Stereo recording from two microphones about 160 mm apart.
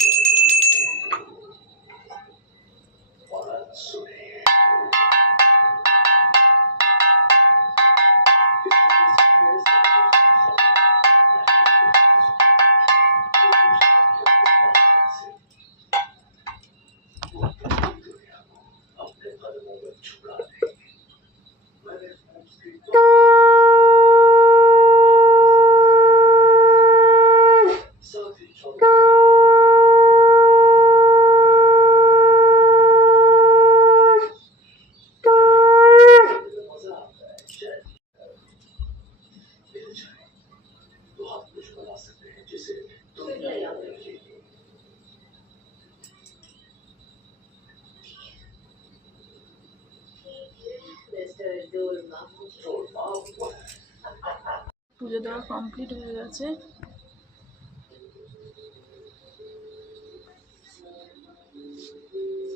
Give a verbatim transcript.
পুজো দেওয়া কমপ্লিট হয়ে গেছে।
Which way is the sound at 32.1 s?
20° right (ahead or behind).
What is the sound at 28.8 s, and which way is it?
Shofar, 25° right (ahead or behind).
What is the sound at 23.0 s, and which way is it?
Shofar, 20° right (ahead or behind).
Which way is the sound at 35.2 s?
20° right (ahead or behind).